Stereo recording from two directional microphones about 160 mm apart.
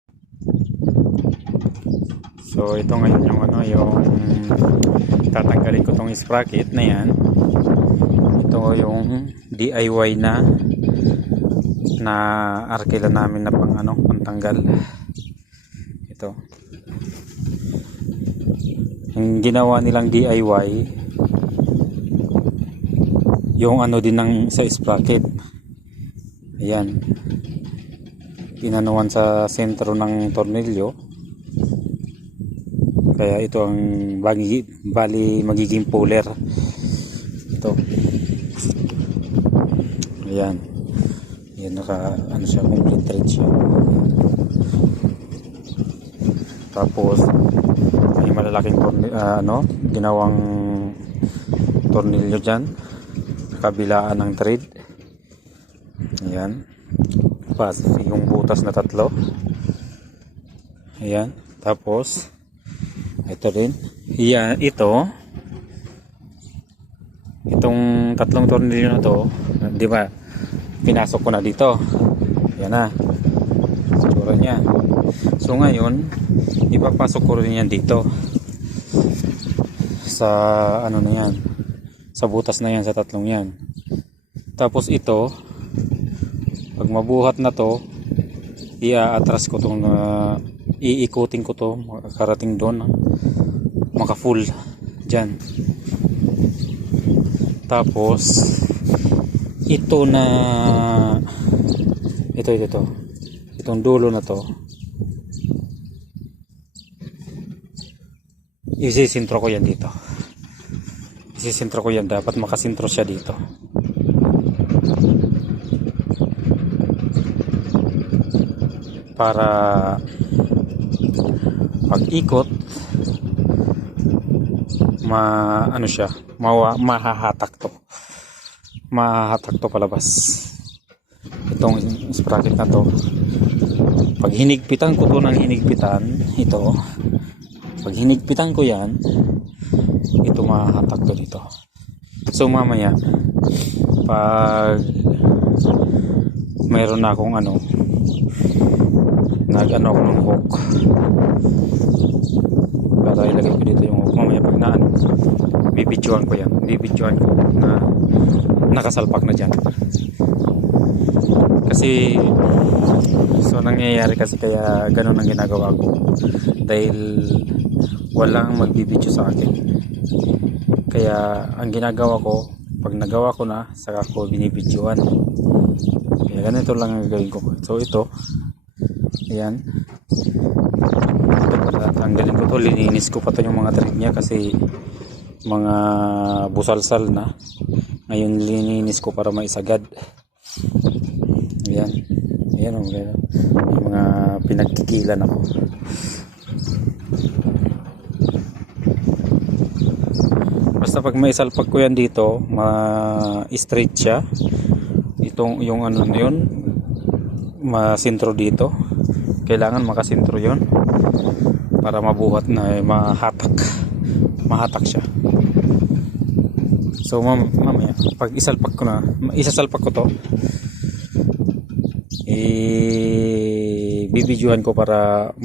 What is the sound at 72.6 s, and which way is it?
Speech, 25° right (ahead or behind).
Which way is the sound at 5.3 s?
10° right (ahead or behind).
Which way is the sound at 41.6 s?
25° right (ahead or behind).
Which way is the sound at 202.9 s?
35° right (ahead or behind).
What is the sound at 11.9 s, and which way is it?
Speech, 20° right (ahead or behind).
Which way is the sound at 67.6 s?
15° right (ahead or behind).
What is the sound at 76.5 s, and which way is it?
Speech, 40° right (ahead or behind).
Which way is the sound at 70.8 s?
25° right (ahead or behind).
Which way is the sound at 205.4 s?
40° right (ahead or behind).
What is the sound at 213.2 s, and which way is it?
Speech, 50° right (ahead or behind).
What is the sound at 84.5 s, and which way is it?
Speech, 40° right (ahead or behind).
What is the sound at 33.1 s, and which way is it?
Speech, 20° right (ahead or behind).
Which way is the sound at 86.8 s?
35° right (ahead or behind).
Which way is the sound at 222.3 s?
35° right (ahead or behind).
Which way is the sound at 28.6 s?
25° right (ahead or behind).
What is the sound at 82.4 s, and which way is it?
Speech, 50° right (ahead or behind).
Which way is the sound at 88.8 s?
40° right (ahead or behind).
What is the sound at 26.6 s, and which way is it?
Speech, 25° right (ahead or behind).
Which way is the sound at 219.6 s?
45° right (ahead or behind).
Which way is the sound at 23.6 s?
35° right (ahead or behind).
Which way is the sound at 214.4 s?
40° right (ahead or behind).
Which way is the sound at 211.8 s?
40° right (ahead or behind).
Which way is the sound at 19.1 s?
35° right (ahead or behind).